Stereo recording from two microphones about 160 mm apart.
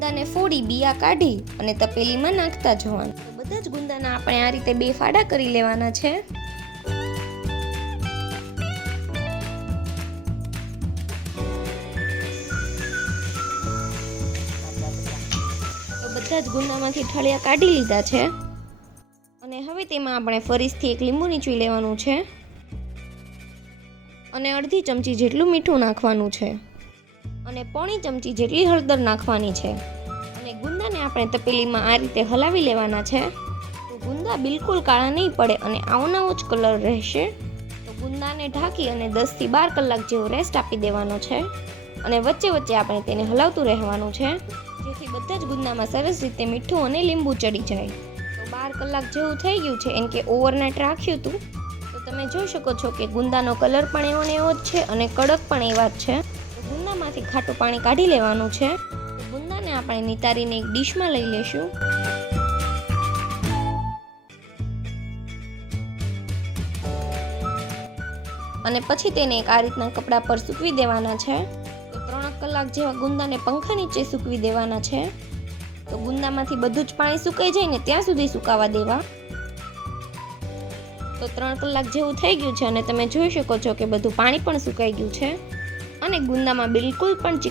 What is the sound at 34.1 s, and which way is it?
A woman's voice, 30° right (ahead or behind).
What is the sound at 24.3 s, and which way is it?
A woman's voice, 45° right (ahead or behind).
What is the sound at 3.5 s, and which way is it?
Speech, 70° right (ahead or behind).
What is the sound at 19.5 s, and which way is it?
A woman's voice, 40° right (ahead or behind).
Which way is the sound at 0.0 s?
55° right (ahead or behind).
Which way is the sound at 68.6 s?
35° right (ahead or behind).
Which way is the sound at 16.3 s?
40° right (ahead or behind).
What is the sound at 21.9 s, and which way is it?
A woman's voice, 45° right (ahead or behind).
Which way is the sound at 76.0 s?
40° right (ahead or behind).